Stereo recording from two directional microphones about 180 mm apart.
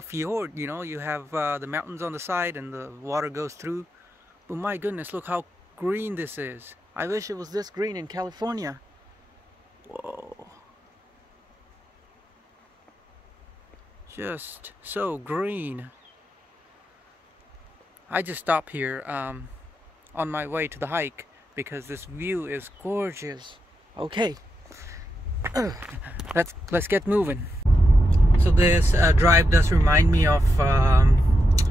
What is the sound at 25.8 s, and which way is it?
Speech, 10° right (ahead or behind).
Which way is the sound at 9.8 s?
10° right (ahead or behind).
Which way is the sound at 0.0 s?
15° right (ahead or behind).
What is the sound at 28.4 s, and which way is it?
Speech, 10° right (ahead or behind).